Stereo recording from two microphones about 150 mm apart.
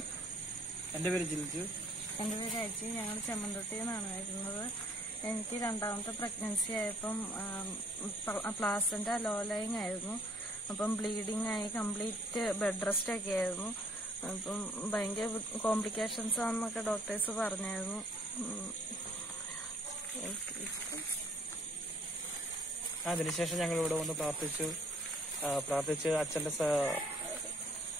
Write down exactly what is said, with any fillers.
എൻ്റെ പേര് ജിൽജു. എൻ്റെ പേര് അജി. ഞങ്ങൾ ചെമ്മന്തൊട്ടിയിൽ നിന്നാണ് വരുന്നത്. എനിക്ക് രണ്ടാമത്തെ പ്രഗ്നൻസി ആയപ്പം പ്ലാസൻ്റ ലോ ലൈങ് ആയിരുന്നു. അപ്പം ബ്ലീഡിങ് ആയി കംപ്ലീറ്റ് ബെഡ് റെസ്റ്റ് ഒക്കെ ആയിരുന്നു. അപ്പം ഭയങ്കര കോംപ്ലിക്കേഷൻസ് ആണെന്നൊക്കെ ഡോക്ടേഴ്സ് പറഞ്ഞായിരുന്നു. അതിനുശേഷം ഞങ്ങൾ ഇവിടെ വന്ന് പ്രാർത്ഥിച്ചു പ്രാർത്ഥിച്ച് അച്ഛൻ്റെ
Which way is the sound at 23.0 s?
Centre (ahead or behind).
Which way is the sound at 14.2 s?
10° left (ahead or behind).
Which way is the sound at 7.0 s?
10° left (ahead or behind).